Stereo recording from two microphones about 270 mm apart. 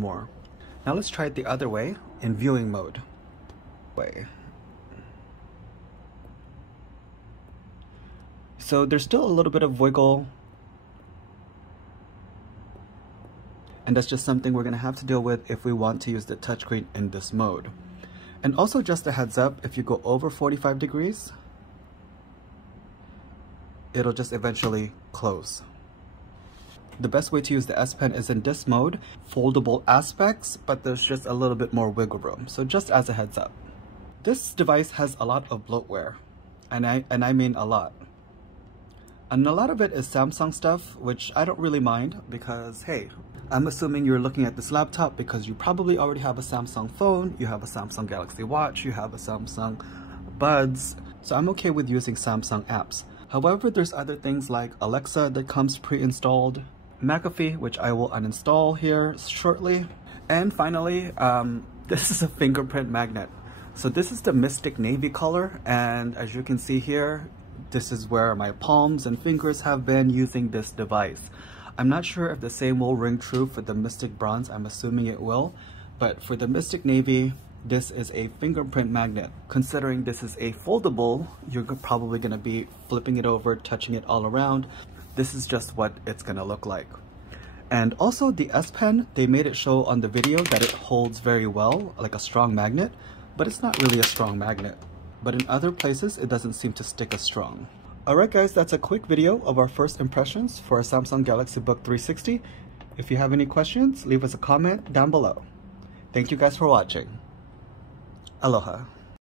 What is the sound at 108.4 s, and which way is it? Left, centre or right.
Speech, centre.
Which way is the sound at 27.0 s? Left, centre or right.
Centre.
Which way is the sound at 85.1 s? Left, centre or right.
Centre.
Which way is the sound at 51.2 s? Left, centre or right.
Centre.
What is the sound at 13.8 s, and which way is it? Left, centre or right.
Speech, right.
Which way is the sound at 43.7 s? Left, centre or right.
Centre.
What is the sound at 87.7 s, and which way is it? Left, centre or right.
Speech, centre.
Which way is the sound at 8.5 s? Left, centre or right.
Right.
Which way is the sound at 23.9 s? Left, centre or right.
Centre.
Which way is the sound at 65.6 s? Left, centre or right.
Centre.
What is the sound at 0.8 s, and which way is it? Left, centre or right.
Speech, centre.